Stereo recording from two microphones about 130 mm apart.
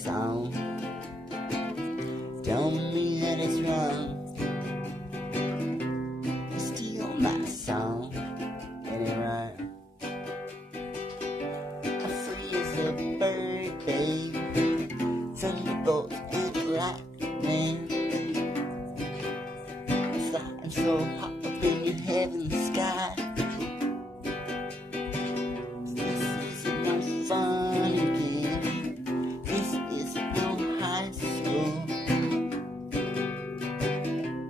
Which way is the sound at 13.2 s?
30° right (ahead or behind).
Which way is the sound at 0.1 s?
30° right (ahead or behind).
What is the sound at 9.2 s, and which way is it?
Music, 30° right (ahead or behind).